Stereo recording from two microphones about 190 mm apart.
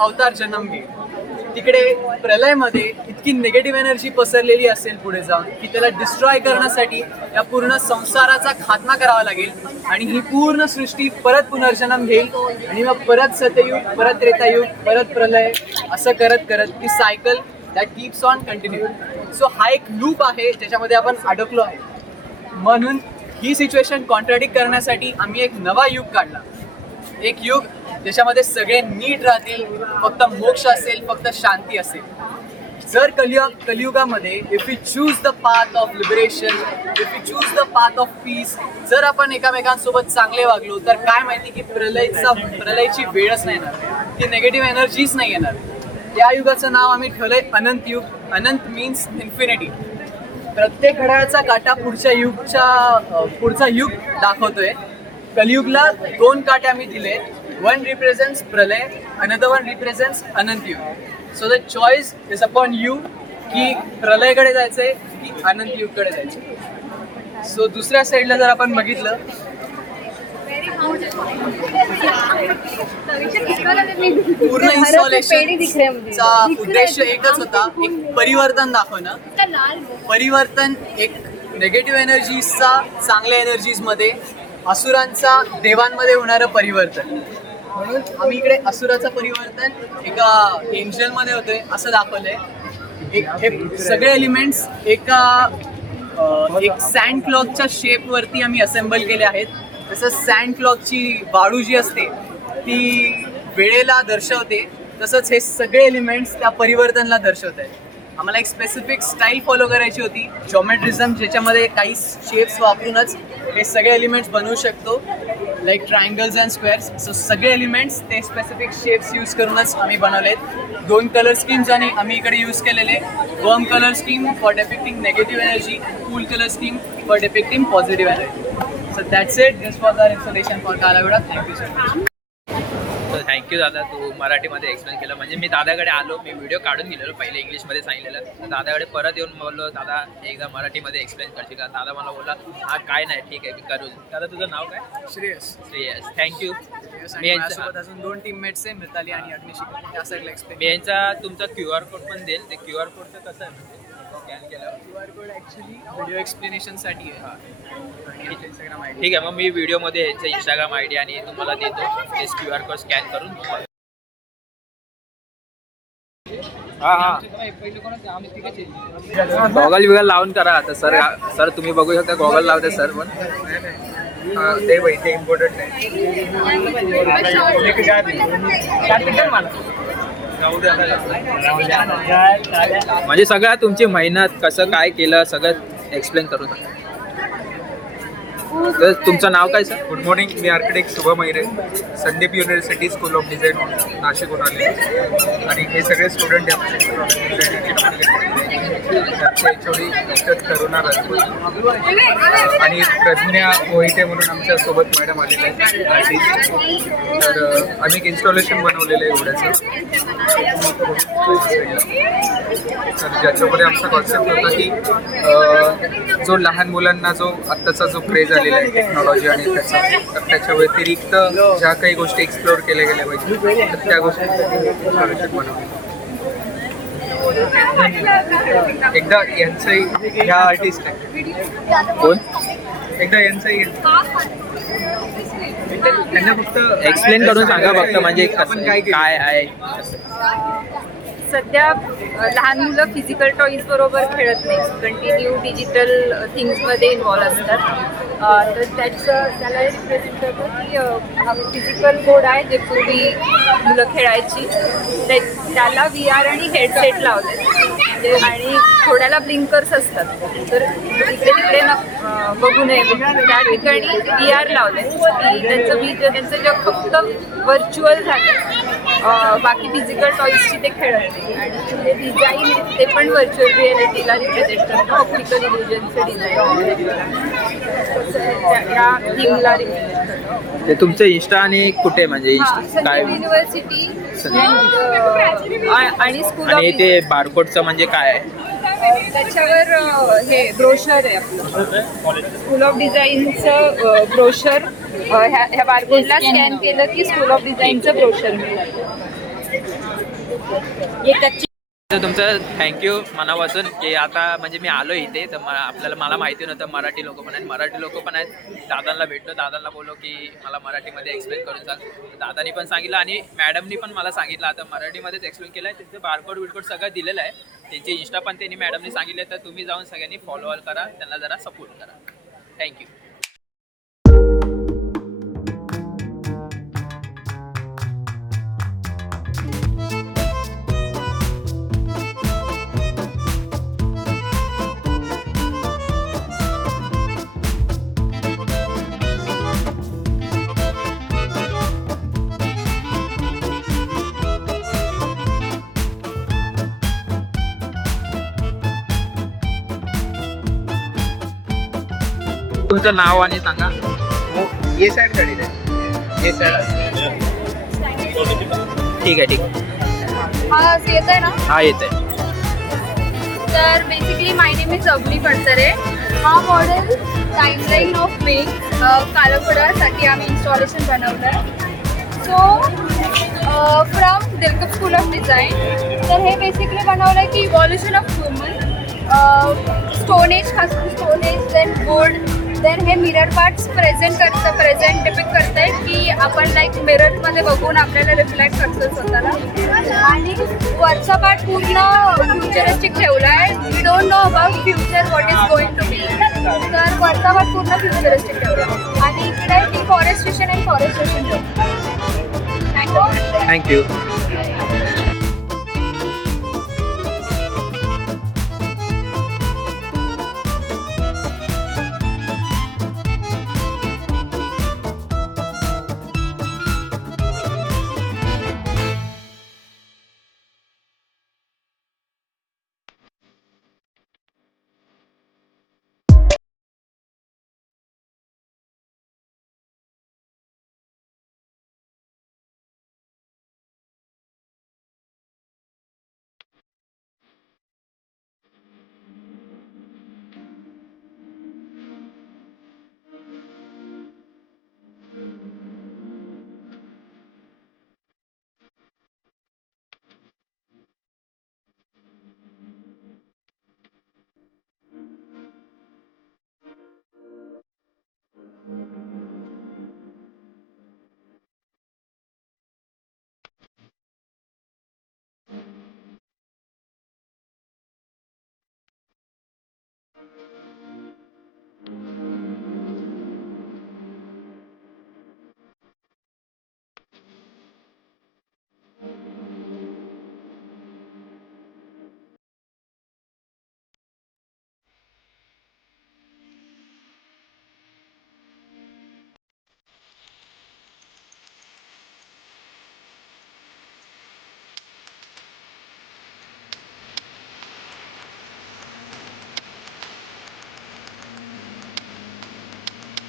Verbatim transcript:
अवतार जन्म घेईल. तिकडे प्रलयमध्ये इतकी निगेटिव्ह एनर्जी पसरलेली असेल पुढे जाऊन की त्याला डिस्ट्रॉय करण्यासाठी या पूर्ण संसाराचा खात्मा करावा लागेल आणि ही पूर्ण सृष्टी परत पुनर्जन्म घेईल आणि मग परत सत्ययुग, परत त्रेतायुग, परत प्रलय असं करत करत ती cycle that keeps on continue. So हा एक लूप आहे ज्याच्यामध्ये आपण अडकलो आहे. म्हणून ही सिच्युएशन कॉन्ट्राडिक्ट करण्यासाठी आम्ही एक नवा युग काढला. एक युग ज्याच्यामध्ये सगळे नीट राहतील, फक्त मोक्ष असेल, फक्त शांती असेल. जर कलियुग कलियुगामध्ये if you choose the path of liberation, if you choose the path of peace, जर आपण एकामेकांसोबत चांगले वागलो तर काय माहिती की प्रलयचा प्रलयची वेळच नाही येणार, ती निगेटिव्ह एनर्जीच नाही येणार. या युगाचं नाव आम्ही ठेवलंय अनंत युग. अनंत मीन्स इन्फिनिटी. प्रत्येक घड्याळाचा काटा पुढच्या युगच्या पुढचा युग दाखवतोय. कलियुगला दोन काटे आम्ही दिले. वन रिप्रेझेंट्स प्रलय, अनदर वन रिप्रेझेंट्स अनंत युग. So the choice is upon you की प्रलयकडे जायचंय की अनंत युगकडे जायचंय. सो दुसऱ्या साईडला जर आपण बघितलं पूर्ण इन्स्टॉलेशनचा उद्देश एकच होता, एक परिवर्तन दाखवणं. परिवर्तन एक नेगेटिव्ह एनर्जीजचा चांगल्या एनर्जीजमध्ये, असुरांचा देवांमध्ये होणारं परिवर्तन. म्हणून आम्ही इकडे असुराचं परिवर्तन एका एंजलमध्ये होतोय असं दाखवलंय. एक हे सगळे एलिमेंट्स एका एक सँड क्लॉथच्या शेपवरती आम्ही असेंबल केले आहेत. तसंच सँड क्लॉथची वाळू जी असते ती वेळेला दर्शवते, तसंच हे सगळे एलिमेंट्स त्या परिवर्तनला दर्शवत आहेत. आम्हाला एक स्पेसिफिक स्टाईल फॉलो करायची होती, जॉमेट्रिझम, ज्याच्यामध्ये काही शेप्स वापरूनच हे सगळे एलिमेंट्स बनवू शकतो, like triangles and squares. So सगळे एलिमेंट्स ते स्पेसिफिक शेप्स यूज करूनच आम्ही बनवलेत. दोन कलर स्कीम्स आणि आम्ही इकडे यूज केलेले. वर्म colour scheme for डेपिक्टिंग negative energy, cool colour scheme for डेपिक्टिंग positive energy. So that's it. This was our installation for Kalagoda. Thank you so much. So thank you दादा, तू मराठीमध्ये explain केलं. म्हणजे मी दादाकडे आलो, मी video काढून गेलेलो, पहिले इंग्लिशमध्ये सांगितलेलं. तर दादाकडे परत येऊन बोललो, दादा एकदा मराठीमध्ये एक्सप्लेन करशील का? दादा मला बोलला हा काय नाही, ठीक आहे करू. दादा तुझं नाव काय? श्रेयस. श्रेयस, थँक्यू. मी यांच्यासोबत अजून दोन टीममेट्स आहे, मिताली आणि अग्निशिका. त्या साईडला एक्सप्लेन. मी यांचा तुमचा क्यू आर कोड पण देईल. ते क्यू आर कोडचं कसं आहे स्कॅन केलं? Q R code actually video एक्सप्लेनेशनसाठी आहे. हां इंस्टाग्राम आय डी. ठीक आहे, मग मी व्हिडिओमध्ये ह्याचं इंस्टाग्राम आय डी आणि तुम्हाला देतो ते क्यू आर कोड स्कॅन करून. हां हां गॉगल बिगल लावून करा आता. सर सर तुम्ही बघू शकता गॉगल लावते सर पण. हां ते बाई ते इम्पॉर्टंट आहे. म्हणजे सगळं तुमची मेहनत कसं काय केलं सगळं एक्सप्लेन करू नका. तर तुमचं नाव काय sir? Good morning, me architect Shubham मैरे, Sandeep university school of design नाशिकहून आले. आणि हे सगळे स्टुडंट आहे ॲक्च्युअली डॉक्टर करुणा राजपूत आणि प्रज्ञा मोहिते म्हणून आमच्या सोबत मॅडम आलेले आहेत आर्टिस्ट. तर आम्ही एक इन्स्टॉलेशन बनवलेलं आहे एवढ्याचं. तर ज्याच्यामध्ये आमचा कॉन्सेप्ट होता की जो लहान मुलांना जो आत्ताचा जो क्रेज आलेला आहे टेक्नॉलॉजी आणि त्याचा, तर त्याच्या व्यतिरिक्त ज्या काही गोष्टी एक्सप्लोअर केल्या गेल्या पाहिजे तर त्या गोष्टी इन्स्टॉलेशन बनवलं. एकदा यांचंही ह्या आर्टिस्ट आहे कोण एकदा यांचंही त्यांना फक्त एक्सप्लेन करून सांगा फक्त म्हणजे आपण काय काय आहे. सध्या लहान मुलं फिजिकल टॉईज बरोबर खेळत नाही, कंटिन्यू डिजिटल थिंग्समध्ये इन्वॉल्व असतात. तर त्याचं त्याला रिप्रेझेंट करतं की हा फिजिकल बोर्ड आहे जे पूर्वी मुलं खेळायची, ते त्याला व्ही आर आणि हेडसेट लावले आणि थोड्याला ब्लिंकर्स असतात. तर इकडे तिकडे न बघू नये त्या ठिकाणी व्ही आर लावले की त्यांचं वी त्यांचं जग फक्त व्हर्च्युअल झालं, बाकी फिजिकल टॉईजची ते खेळत नाही. आणि डिझाईन आहे ते पण व्हर्च्युअल रिअलिटीला रिप्रेझेंट करतो. ऑप्टिकल इल्युजनचं डिझाईन या थीमला रिप्रेझेंट करतो. ते तुमचं इन्स्टा आणि कुठे म्हणजे काय युनिव्हर्सिटी आणि स्कूल आणि ते बारकोडचं म्हणजे काय आहे त्याच्यावर हे ब्रोशर आहे आपलं स्कूल ऑफ डिझाईनचं ब्रोशर. ह्या ह्या बारकोडला स्कॅन केलं की स्कूल ऑफ डिझाईनचं ब्रोशर मिळतं. तुमचं थँक्यू मनापासून की आता म्हणजे मी आलो इथे तर आपल्याला मला माहिती नव्हतं मराठी लोक पण आहेत मराठी लोक पण आहेत. दादांना भेटलो दादांना बोललो की मला मराठीमध्ये एक्सप्लेन करून सांग. दादांनी पण सांगितलं आणि मॅडमनी पण मला सांगितलं आता मराठीमध्येच एक्सप्लेन केलं आहे. त्यांचं बारकोड बिरकोड सगळं दिलेलं आहे. त्यांचे इंस्टा पण त्यांनी मॅडमनी सांगितले तर तुम्ही जाऊन सगळ्यांनी फॉलो करा त्यांना जरा सपोर्ट करा. थँक्यू. तुमचं नाव आणि सांगा. ये साइड खड़ी है ये साइड ठीक आहे ठीक आहे. हा येत आहे ना. हा येत आहे. तर basically my name is Avni Phadtare. हा मॉडेल टाइमलाईन ऑफ मे कालखोडासाठी आम्ही इन्स्टॉलेशन बनवलं आहे. So from दिलकप school of design. तर हे बेसिकली बनवलं आहे की evolution of human stone age खास stone age then would then हे मिरर पार्ट्स प्रेझेंट करतं प्रेझेंट डिपिक्ट करत आहे की आपण लाईक मिररमध्ये बघून आपल्याला रिफ्लेक्ट करतो स्वतःला. आणि वरचा पार्ट पूर्ण फ्युचरिस्टिक ठेवला आहे. We don't know about future what is going to be. तर वरचा पार्ट पूर्ण फ्युचरिस्टिक ठेवला आहे. आणि इकडे टी फॉरेस्टेशन अँड फॉरेस्टेशन ठेवलं. थँक्यू.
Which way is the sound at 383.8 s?
15° left (ahead or behind).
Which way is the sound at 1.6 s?
5° right (ahead or behind).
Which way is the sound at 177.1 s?
55° left (ahead or behind).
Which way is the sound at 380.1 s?
15° left (ahead or behind).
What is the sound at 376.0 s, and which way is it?
Speech, centre (ahead or behind).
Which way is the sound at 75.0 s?
30° left (ahead or behind).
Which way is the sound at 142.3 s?
5° right (ahead or behind).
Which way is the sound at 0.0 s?
5° right (ahead or behind).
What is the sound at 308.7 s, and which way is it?
A man's voice, 5° right (ahead or behind).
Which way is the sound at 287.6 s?
20° left (ahead or behind).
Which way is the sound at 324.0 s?
Centre (ahead or behind).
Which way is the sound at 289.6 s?
55° right (ahead or behind).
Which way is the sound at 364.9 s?
Centre (ahead or behind).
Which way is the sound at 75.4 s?
45° left (ahead or behind).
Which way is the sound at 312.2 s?
5° right (ahead or behind).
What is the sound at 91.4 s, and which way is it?
A man's voice, 15° right (ahead or behind).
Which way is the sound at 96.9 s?
5° right (ahead or behind).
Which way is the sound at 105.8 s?
5° left (ahead or behind).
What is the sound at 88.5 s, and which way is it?
A man's voice, centre (ahead or behind).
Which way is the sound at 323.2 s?
Centre (ahead or behind).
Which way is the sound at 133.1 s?
5° right (ahead or behind).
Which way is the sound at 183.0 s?
5° left (ahead or behind).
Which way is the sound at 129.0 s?
5° left (ahead or behind).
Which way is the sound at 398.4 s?
Centre (ahead or behind).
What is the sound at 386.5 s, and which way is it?
Speech, 10° left (ahead or behind).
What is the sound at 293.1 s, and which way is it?
A woman's voice, 35° right (ahead or behind).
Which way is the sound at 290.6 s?
40° right (ahead or behind).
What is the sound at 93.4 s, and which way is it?
A man's voice, 15° right (ahead or behind).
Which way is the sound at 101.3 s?
10° right (ahead or behind).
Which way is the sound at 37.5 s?
10° right (ahead or behind).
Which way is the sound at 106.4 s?
15° right (ahead or behind).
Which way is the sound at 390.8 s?
10° left (ahead or behind).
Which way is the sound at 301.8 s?
5° right (ahead or behind).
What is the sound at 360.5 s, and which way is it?
Music, 15° left (ahead or behind).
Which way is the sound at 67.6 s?
Centre (ahead or behind).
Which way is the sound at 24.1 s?
5° right (ahead or behind).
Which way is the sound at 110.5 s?
Centre (ahead or behind).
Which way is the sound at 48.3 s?
5° right (ahead or behind).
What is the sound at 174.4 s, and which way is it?
Speech, 5° right (ahead or behind).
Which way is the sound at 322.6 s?
Centre (ahead or behind).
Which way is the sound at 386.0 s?
Centre (ahead or behind).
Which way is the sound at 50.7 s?
10° right (ahead or behind).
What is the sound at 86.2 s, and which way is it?
Speech, 20° left (ahead or behind).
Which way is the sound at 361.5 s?
Centre (ahead or behind).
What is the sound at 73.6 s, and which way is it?
Chatter, 55° left (ahead or behind).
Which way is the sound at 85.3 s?
5° left (ahead or behind).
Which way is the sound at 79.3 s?
40° left (ahead or behind).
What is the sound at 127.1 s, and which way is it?
Speech, 5° left (ahead or behind).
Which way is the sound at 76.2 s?
25° left (ahead or behind).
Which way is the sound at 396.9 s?
Centre (ahead or behind).